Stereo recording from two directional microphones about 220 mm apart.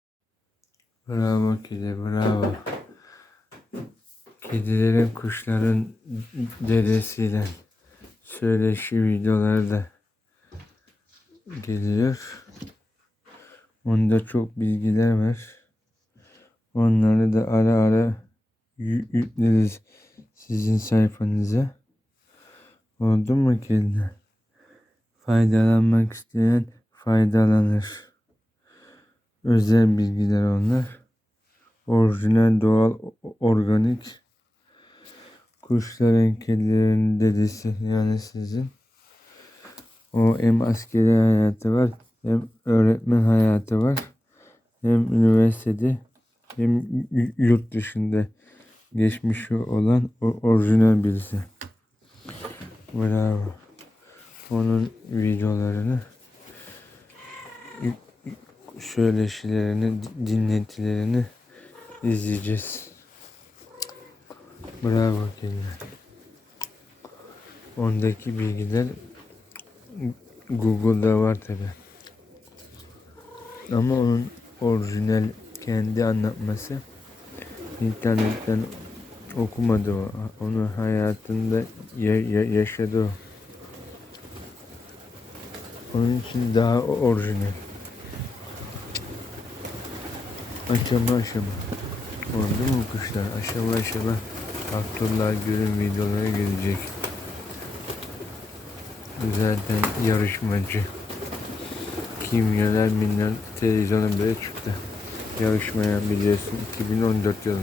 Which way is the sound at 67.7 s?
10° left (ahead or behind).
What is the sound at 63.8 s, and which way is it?
Cat, 15° left (ahead or behind).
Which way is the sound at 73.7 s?
15° left (ahead or behind).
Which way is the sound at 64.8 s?
15° left (ahead or behind).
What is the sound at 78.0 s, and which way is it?
Speech, 10° left (ahead or behind).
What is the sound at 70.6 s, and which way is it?
Speech, 10° left (ahead or behind).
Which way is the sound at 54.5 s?
5° left (ahead or behind).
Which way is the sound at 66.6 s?
15° left (ahead or behind).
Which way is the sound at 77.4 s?
10° left (ahead or behind).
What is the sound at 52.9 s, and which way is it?
Speech, 10° left (ahead or behind).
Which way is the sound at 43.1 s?
10° left (ahead or behind).